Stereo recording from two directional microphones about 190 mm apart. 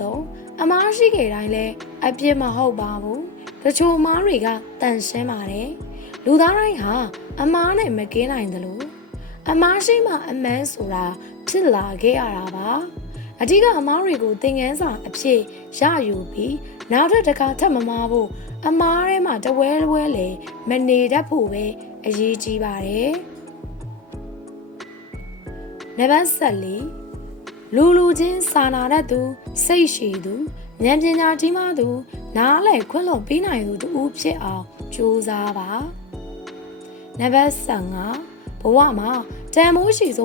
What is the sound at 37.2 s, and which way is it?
Speech, 40° left (ahead or behind).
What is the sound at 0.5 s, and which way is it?
A woman's voice, 40° left (ahead or behind).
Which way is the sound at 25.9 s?
45° left (ahead or behind).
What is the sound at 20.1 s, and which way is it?
Speech, 40° left (ahead or behind).